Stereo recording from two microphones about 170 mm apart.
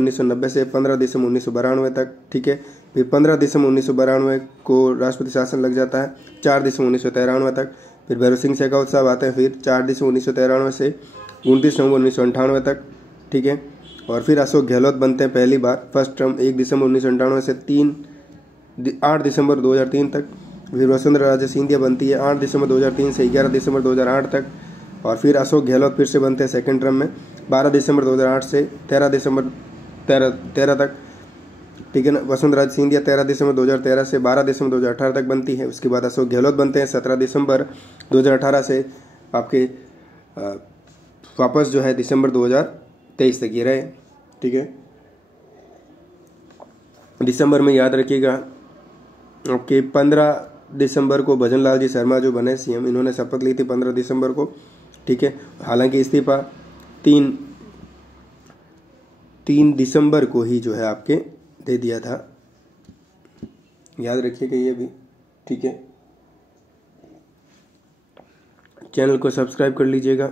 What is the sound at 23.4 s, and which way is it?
Speech, 15° left (ahead or behind).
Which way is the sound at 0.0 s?
10° left (ahead or behind).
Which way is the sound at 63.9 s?
15° left (ahead or behind).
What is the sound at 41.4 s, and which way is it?
Speech, 10° left (ahead or behind).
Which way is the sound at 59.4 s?
10° left (ahead or behind).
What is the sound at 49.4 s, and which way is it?
Speech, 10° left (ahead or behind).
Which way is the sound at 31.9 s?
15° left (ahead or behind).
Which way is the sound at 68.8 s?
10° left (ahead or behind).